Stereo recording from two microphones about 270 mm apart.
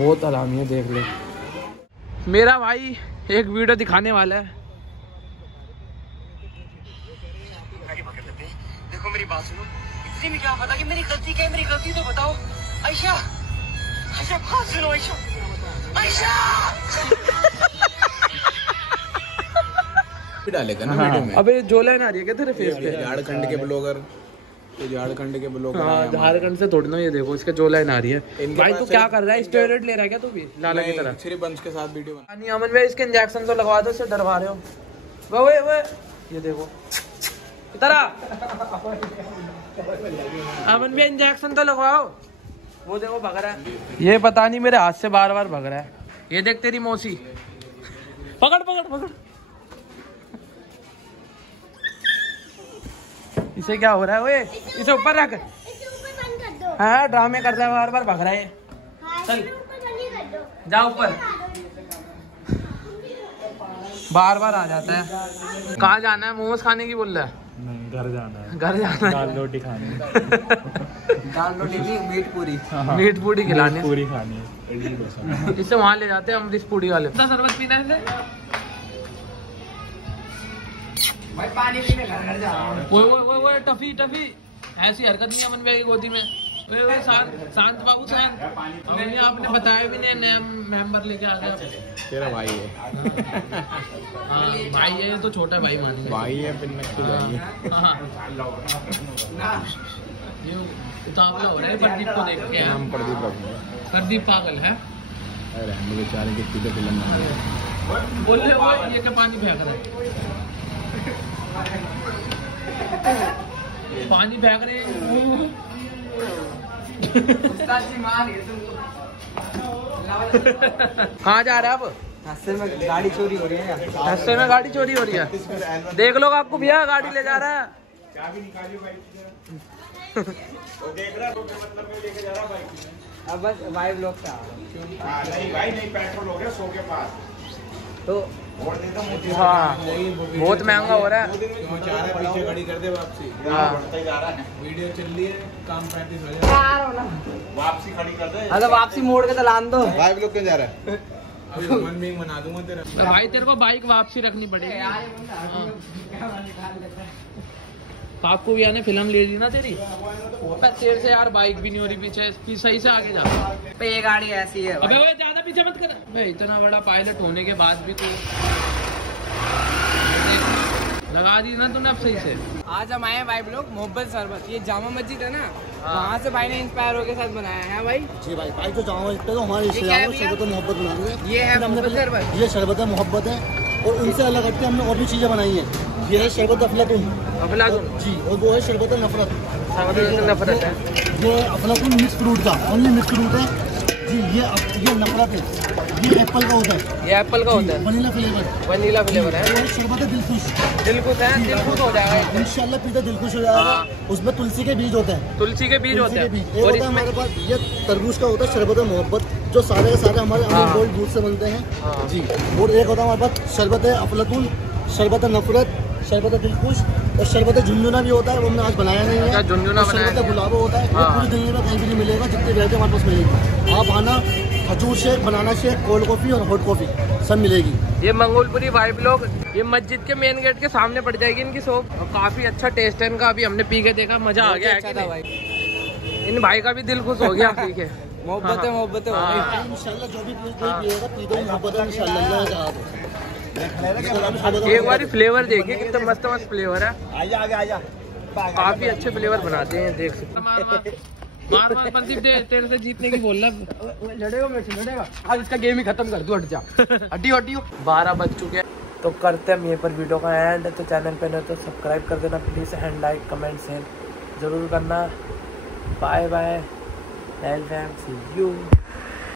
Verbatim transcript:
बहुत आरामी है, देख ले। मेरा भाई एक वीडियो दिखाने वाला है। देखो मेरी बात सुनो, इतनी भी क्या पता कि मेरी गलती क्या है, मेरी गलती तो बताओ। आयशा, आयशा बात सुनो, आयशा, आयशा डालेगा ना वीडियो में। अबे जोला ना रही है क्या तेरे फेस पे? झारखंड के ब्लॉगर, तो झारखंड के ब्लॉगर, हाँ झारखंड से थोड़ी ना, ये देखो इसका जो लाइन आ रही है। भाई तू क्या कर रहा है, स्टेरॉइड ले रहा है क्या तू भी लाला की तरह? सिर्फ बंश के साथ वीडियो बना। नहीं अमन भाई इसके इंजेक्शन तो लगवा दो, इससे डरवा रहे हो। वो वो ये देखो इधर आ, अमन भाई इंजेक्शन तो लगवाओ। वो देखो भग रहा है, ये पता नहीं मेरे हाथ से बार बार भग रहा है। ये देख तेरी मौसी, पकड़ पकड़ पकड़। इसे क्या हो रहा है? ओए इसे ऊपर रख। हाँ ड्रामे कर रहा है, बार बार भाग रहा है। चल जा ऊपर, बार बार आ जाता है। कहाँ जाना है? मोमोज खाने की बोल रहा है। नहीं घर जाना है, घर जाना है, दाल रोटी खानी है। दाल रोटी नहीं, मीट पूरी, मीट पूरी खिलाने, पूरी खानी है। इससे वहाँ ले जाते हैं अमरीश पूरी वाले। शरबत पीना है भाई, पानी पीने घर घर जा रहा हूं। ओए ओए ओए ओए टफी टफी, ऐसी हरकत नहीं अमन भाई की गोदी में। ओए ओए शांत शांत बाबू शांत। मैंने आपने बताया भी नहीं, नया मेंबर लेके आ गया। तेरा भाई है। हां भाई है, तो छोटा भाई मान ले। भाई है फिर नक्की भाई है। हां ये उतावला हो रहा है प्रदीप को देख के। नाम प्रदीप रखो। प्रदीप पागल है। अरे हम बेचारे की कितने फिल्म बना रहे। बोल ले वो ये क्या पानी फेंक रहा है? पानी फेंक रहे हैं। कहाँ जा रहा है अब? हस्से में गाड़ी चोरी हो रही है। हस्से में गाड़ी चोरी हो रही है, देख लो आपको भैया गाड़ी ले जा रहा है। अब बस वाइव लोग का नहीं भाई, नहीं पेट्रोल हो गया सौ के पास तो। हाँ बहुत महंगा हो रहा है। पीछे गाड़ी कर दे वापसी। बढ़ता ही जा रहा है, वीडियो चल रही है, काम प्रैक्टिस हो जाए, वापसी खड़ी कर दे। अरे वापसी मोड़ के चलान दो। भाई लोग क्यों जा रहा है? मन में मना दूंगा तेरा भाई। तेरे को बाइक वापसी रखनी पड़ेगी। आपको भी आने फिल्म ले ली ना तेरी, तेरे से यार बाइक भी नहीं हो रही पीछे, सही से आगे जा। ये गाड़ी ऐसी है। अबे वो ज्यादा पीछे मत कर भाई, इतना बड़ा पायलट होने के बाद भी तू लगा दी ना तूने अब सही से। आज हम आए भाई लोग मोहब्बत शरबत, ये जामा मस्जिद है ना, वहाँ से भाई ने इंस्पायर होकर साथ बनाया है भाई। जी भाई भाई तो जामा मस्जिद पे तो हमारे शरबत मोहब्बत बनाएंगे। ये है मोहब्बत शरबत, ये शरबत है मोहब्बत है। और उनसे अलग हटके हमने और भी चीजें बनाई है। ये है शरबत अफलातून, अफलातून जी, और वो है शरबत नफरत, नफरत है। ये अफलातून मिक्स फ्रूट का, ओनली मिक्स फ्रूट है जी। ये ये नफरत है, ये एप्पल का होता है, ये एप्पल का होता है, वनीला फ्लेवर, वनीला फ्लेवर है। ये शरबत है दिलखुश, दिलखुश है, दिलखुश हो जाएगा इंशाल्लाह, पीते दिलखुश हो जाएगा। उसमें तुलसी के बीज होते हैं, तुलसी के बीज होते हैं। और हमारे पास ये तरबूज का होता है शरबत मोहब्बत, जो सारे के सारे हमारे गोल्ड दूध से बनते हैं जी। और एक होता है हमारे पास शरबत है अफलातून, शरबत नफरत, शरबत दिलखुश, और शरबत झुंझुना भी होता है, वो हमने आज बनाया नहीं है। झुंझुना शरबत गुलाबो होता है, वो पूरी दुनिया में कहीं भी नहीं मिलेगा, जितने वैरायटी हमारे पास मिलेगी। आप आना, खजूर shake, banana shake, cold coffee और हॉट कॉफी सब मिलेगी। ये मंगोलपुरी वाइब लोग, ये मस्जिद के मेन गेट के सामने पड़ जाएगी इनकी शॉप, और काफी अच्छा टेस्ट है इनका। अभी हमने पी के देखा, मजा आ गया है भाई। इन भाई का भी दिल खुश हो गया पी के। मोहब्बत है, मोहब्बत है इंशाल्लाह, जो भी पिएगा पीते मोहब्बत है इंशाल्लाह। एक बार फ्लेवर देखिए कितना मस्त मस्त फ्लेवर है। आजा आगे आजा, काफी अच्छे फ्लेवर बनाते हैं, देख सकते हैं। मार मार प्रदीप दे, तेरे से जीतने की बोल रहा। लड़ेगा मेरे से, लड़ेगा आज, इसका गेम ही खत्म कर दूं, हट जा, हटियो हटियो। बारह बज चुके हैं, तो करते हैं यहीं पर वीडियो का एंड। तो चैनल पे नहीं तो सब्सक्राइब कर देना please, and like comment share जरूर करना। Bye bye, C you.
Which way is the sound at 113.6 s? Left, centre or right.
Centre.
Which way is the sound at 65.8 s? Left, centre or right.
Centre.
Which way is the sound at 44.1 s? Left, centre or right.
Centre.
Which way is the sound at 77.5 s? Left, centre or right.
Centre.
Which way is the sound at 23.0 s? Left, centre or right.
Centre.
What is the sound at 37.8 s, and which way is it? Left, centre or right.
A man's voice, centre.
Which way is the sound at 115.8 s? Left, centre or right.
Centre.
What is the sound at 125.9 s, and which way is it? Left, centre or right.
A man's voice, centre.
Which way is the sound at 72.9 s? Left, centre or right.
Centre.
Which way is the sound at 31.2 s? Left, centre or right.
Centre.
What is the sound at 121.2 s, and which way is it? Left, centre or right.
A man's voice, centre.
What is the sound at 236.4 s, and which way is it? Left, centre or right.
Speech, centre.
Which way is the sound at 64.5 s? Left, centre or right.
Centre.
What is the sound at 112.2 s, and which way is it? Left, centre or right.
Chicken, centre.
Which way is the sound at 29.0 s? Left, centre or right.
Right.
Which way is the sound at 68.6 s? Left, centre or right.
Centre.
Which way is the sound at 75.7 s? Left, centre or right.
Centre.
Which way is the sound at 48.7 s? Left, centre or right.
Centre.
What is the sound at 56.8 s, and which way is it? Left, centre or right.
Speech, centre.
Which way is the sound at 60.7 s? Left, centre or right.
Centre.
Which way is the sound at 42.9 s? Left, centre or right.
Centre.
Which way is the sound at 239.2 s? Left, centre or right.
Centre.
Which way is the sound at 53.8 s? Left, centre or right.
Centre.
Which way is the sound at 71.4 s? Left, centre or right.
Centre.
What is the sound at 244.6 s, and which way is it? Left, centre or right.
Speech, centre.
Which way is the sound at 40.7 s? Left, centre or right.
Right.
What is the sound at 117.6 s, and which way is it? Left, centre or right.
Speech, centre.